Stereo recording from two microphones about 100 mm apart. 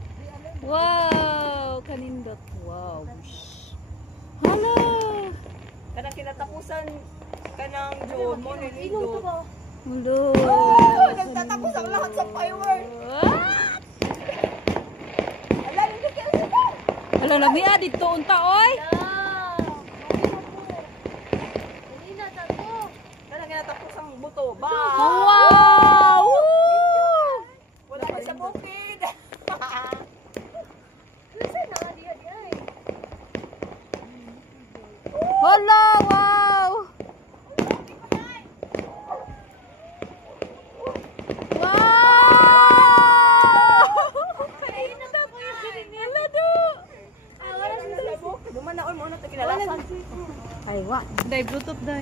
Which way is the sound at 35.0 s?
30° left (ahead or behind).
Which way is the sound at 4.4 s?
90° left.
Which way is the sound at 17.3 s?
65° left (ahead or behind).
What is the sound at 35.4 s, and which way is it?
Speech, 45° left (ahead or behind).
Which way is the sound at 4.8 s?
90° left.